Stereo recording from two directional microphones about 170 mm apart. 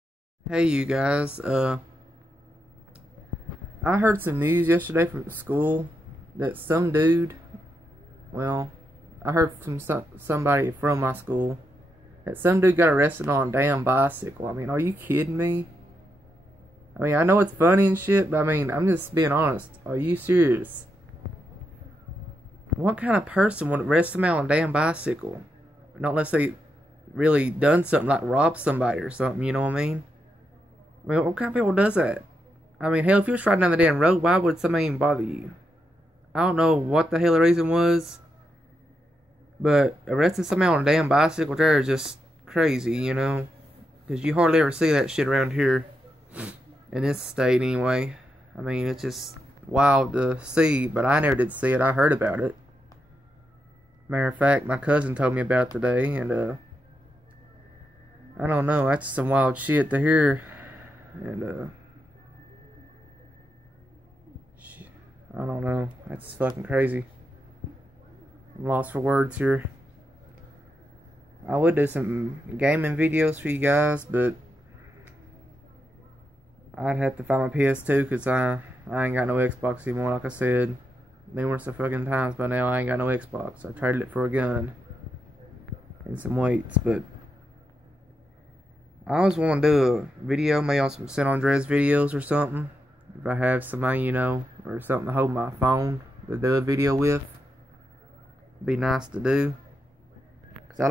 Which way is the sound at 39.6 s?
Centre (ahead or behind).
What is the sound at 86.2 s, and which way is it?
Speech, 10° right (ahead or behind).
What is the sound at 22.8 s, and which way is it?
Speech, 10° right (ahead or behind).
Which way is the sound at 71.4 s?
10° right (ahead or behind).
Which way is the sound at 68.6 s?
10° right (ahead or behind).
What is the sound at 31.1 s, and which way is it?
Speech, 10° right (ahead or behind).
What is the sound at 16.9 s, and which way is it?
Speech, 10° right (ahead or behind).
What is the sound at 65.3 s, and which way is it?
Speech, 10° right (ahead or behind).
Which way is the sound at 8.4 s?
20° right (ahead or behind).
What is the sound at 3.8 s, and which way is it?
Speech, 10° right (ahead or behind).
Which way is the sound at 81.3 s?
10° right (ahead or behind).